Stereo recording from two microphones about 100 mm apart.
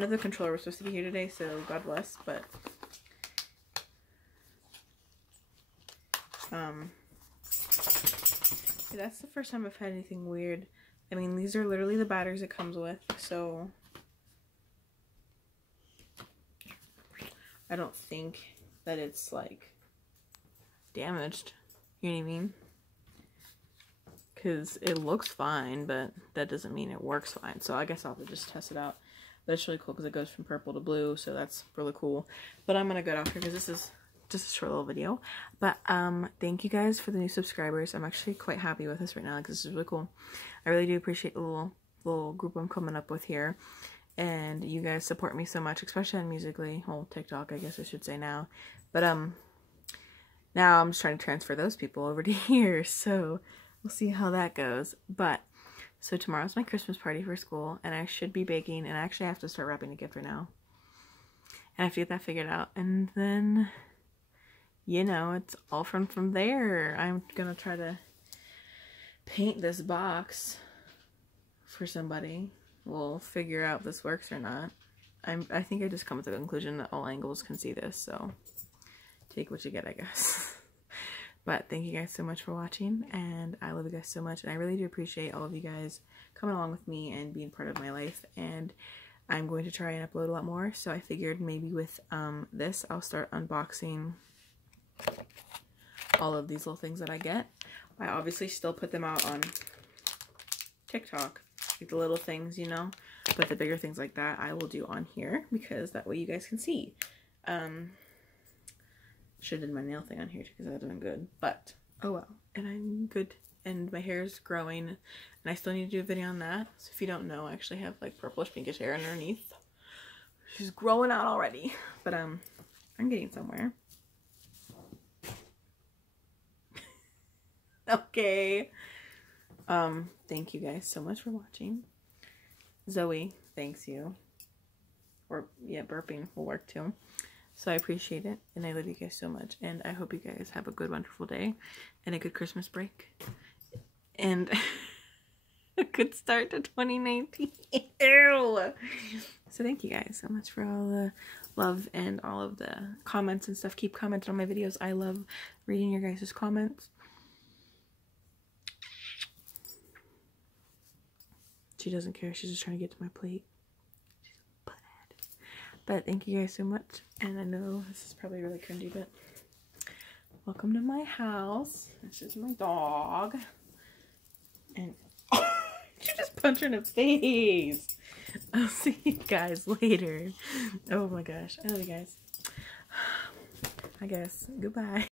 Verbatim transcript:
The controller was supposed to be here today, so God bless, but um yeah, that's the first time I've had anything weird. I mean, these are literally the batteries it comes with, so I don't think that it's like damaged, you know what I mean? Because it looks fine, but that doesn't mean it works fine, so I guess I'll have to just test it out. But it's really cool because it goes from purple to blue, so that's really cool. But I'm gonna get off here because this is just a short little video. But um, thank you guys for the new subscribers. I'm actually quite happy with this right now because this is really cool. I really do appreciate the little little group I'm coming up with here, and you guys support me so much, especially on Musical.ly, well, TikTok, I guess I should say now. But um, now I'm just trying to transfer those people over to here, so we'll see how that goes. But so tomorrow's my Christmas party for school, and I should be baking, and I actually have to start wrapping a gift right now. And I have to get that figured out, and then, you know, it's all from, from there. I'm gonna try to paint this box for somebody. We'll figure out if this works or not. I'm, I think I just come to the conclusion that all angles can see this, so take what you get, I guess. But thank you guys so much for watching, and I love you guys so much, and I really do appreciate all of you guys coming along with me and being part of my life. And I'm going to try and upload a lot more, so I figured maybe with um, this I'll start unboxing all of these little things that I get. I obviously still put them out on TikTok, like the little things, you know, but the bigger things like that I will do on here, because that way you guys can see. Um, should have done my nail thing on here too, because that's doing good, but oh well. And I'm good, and my hair is growing, and I still need to do a video on that. So if you don't know, I actually have like purplish pinkish hair underneath. She's growing out already, but um I'm getting somewhere. Okay, um thank you guys so much for watching. Zoe thanks you, or yeah, burping will work too. So I appreciate it, and I love you guys so much, and I hope you guys have a good, wonderful day, and a good Christmas break, and a good start to twenty nineteen. Ew! So thank you guys so much for all the love and all of the comments and stuff. Keep commenting on my videos. I love reading your guys' comments. She doesn't care. She's just trying to get to my plate. But thank you guys so much, and I know this is probably really cringy, but welcome to my house. This is my dog, and oh, you just punched her in the face. I'll see you guys later. Oh my gosh, I love you guys. I guess goodbye.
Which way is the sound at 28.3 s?
55° left (ahead or behind).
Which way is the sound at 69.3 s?
40° left (ahead or behind).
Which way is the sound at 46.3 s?
35° left (ahead or behind).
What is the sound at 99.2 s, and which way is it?
Crumpling, 25° left (ahead or behind).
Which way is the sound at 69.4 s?
40° left (ahead or behind).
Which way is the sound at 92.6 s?
30° left (ahead or behind).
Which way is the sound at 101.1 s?
30° left (ahead or behind).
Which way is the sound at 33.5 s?
15° left (ahead or behind).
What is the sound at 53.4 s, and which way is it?
Speech, 45° left (ahead or behind).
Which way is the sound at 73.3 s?
25° left (ahead or behind).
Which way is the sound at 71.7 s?
45° left (ahead or behind).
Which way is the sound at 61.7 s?
10° left (ahead or behind).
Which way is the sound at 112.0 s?
25° left (ahead or behind).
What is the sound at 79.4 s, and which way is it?
Speech, 30° left (ahead or behind).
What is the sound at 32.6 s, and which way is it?
Speech, 5° left (ahead or behind).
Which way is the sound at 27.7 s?
25° left (ahead or behind).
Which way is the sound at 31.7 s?
35° left (ahead or behind).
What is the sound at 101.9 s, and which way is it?
Speech, 15° left (ahead or behind).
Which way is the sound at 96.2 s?
40° left (ahead or behind).